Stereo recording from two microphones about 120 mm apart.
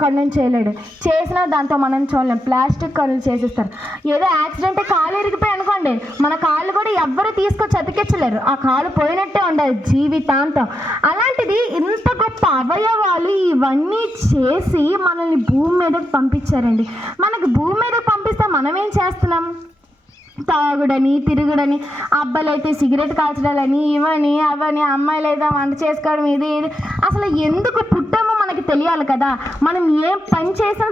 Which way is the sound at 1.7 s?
15° right (ahead or behind).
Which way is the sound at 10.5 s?
10° right (ahead or behind).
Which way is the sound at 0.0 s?
20° right (ahead or behind).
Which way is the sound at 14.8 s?
20° right (ahead or behind).